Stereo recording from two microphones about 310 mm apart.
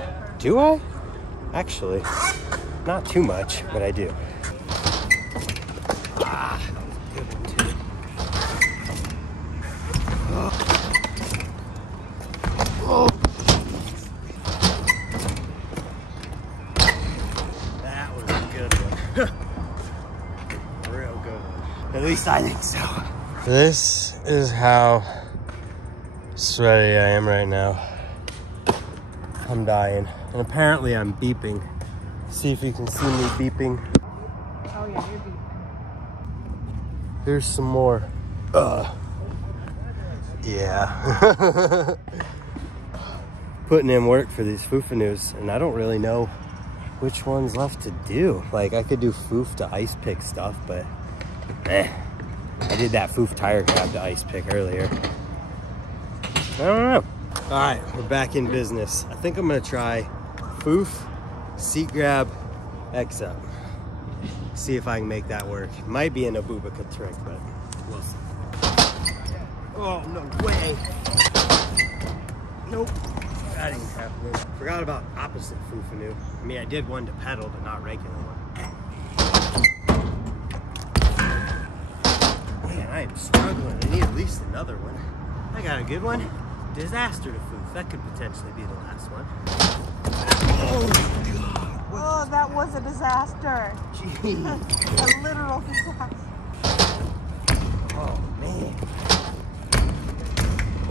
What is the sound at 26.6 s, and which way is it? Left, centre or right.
Speech, centre.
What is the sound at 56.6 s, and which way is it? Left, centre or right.
Speech, centre.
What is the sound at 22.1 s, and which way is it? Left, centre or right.
Speech, centre.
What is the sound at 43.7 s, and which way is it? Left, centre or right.
Speech, centre.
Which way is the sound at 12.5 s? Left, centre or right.
Centre.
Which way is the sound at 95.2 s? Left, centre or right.
Centre.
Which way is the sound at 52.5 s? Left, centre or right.
Right.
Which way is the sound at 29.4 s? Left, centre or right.
Centre.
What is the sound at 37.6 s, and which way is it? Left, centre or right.
Speech, centre.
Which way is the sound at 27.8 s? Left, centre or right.
Right.